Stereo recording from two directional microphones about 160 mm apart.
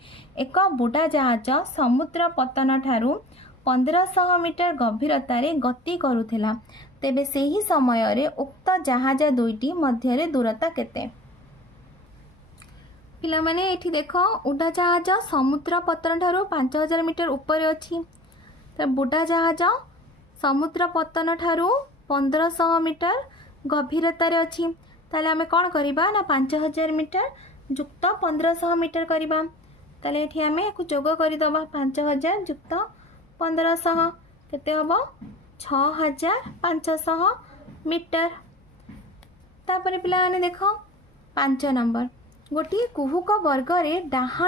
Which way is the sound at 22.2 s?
30° left (ahead or behind).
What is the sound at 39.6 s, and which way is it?
Speech, 35° left (ahead or behind).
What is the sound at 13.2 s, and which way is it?
A woman's voice, 35° left (ahead or behind).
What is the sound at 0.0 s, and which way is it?
A woman's voice, 35° left (ahead or behind).